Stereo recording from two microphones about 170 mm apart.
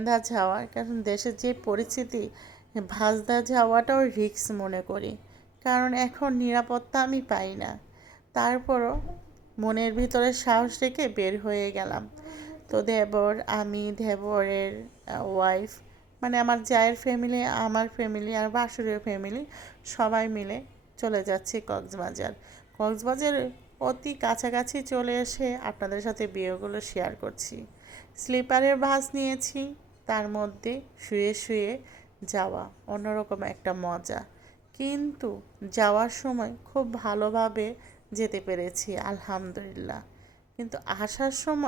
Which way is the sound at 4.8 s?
30° right (ahead or behind).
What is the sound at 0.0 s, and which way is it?
A woman's voice, 20° right (ahead or behind).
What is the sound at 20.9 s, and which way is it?
A woman's voice, 20° right (ahead or behind).